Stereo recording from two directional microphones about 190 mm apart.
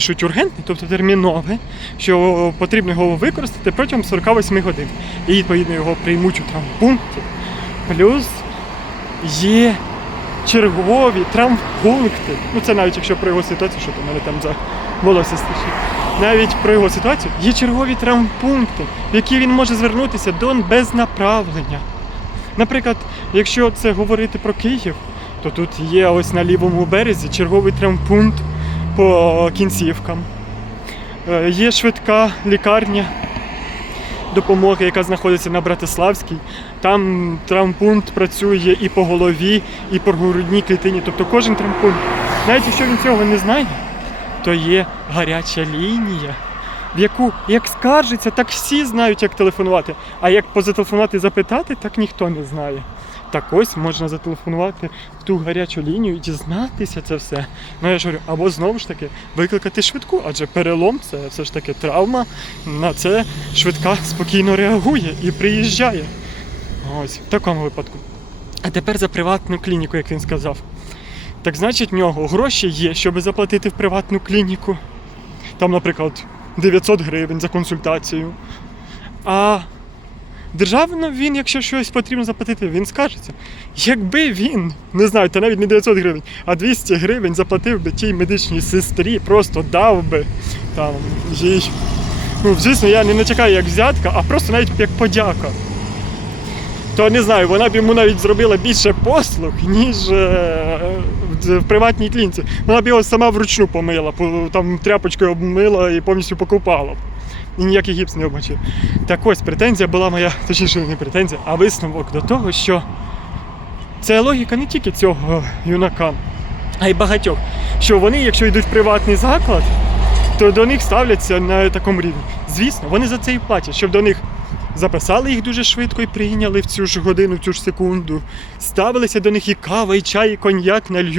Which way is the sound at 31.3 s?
5° left (ahead or behind).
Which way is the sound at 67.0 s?
Centre (ahead or behind).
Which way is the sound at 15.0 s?
5° left (ahead or behind).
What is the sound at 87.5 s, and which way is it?
Speech, centre (ahead or behind).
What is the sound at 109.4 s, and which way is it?
Speech, 5° left (ahead or behind).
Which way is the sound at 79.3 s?
5° right (ahead or behind).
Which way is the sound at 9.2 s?
Centre (ahead or behind).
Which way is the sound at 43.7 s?
45° left (ahead or behind).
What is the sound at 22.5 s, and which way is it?
Speech, centre (ahead or behind).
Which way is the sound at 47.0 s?
5° left (ahead or behind).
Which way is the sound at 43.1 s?
45° left (ahead or behind).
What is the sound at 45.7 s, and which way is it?
Speech, 40° left (ahead or behind).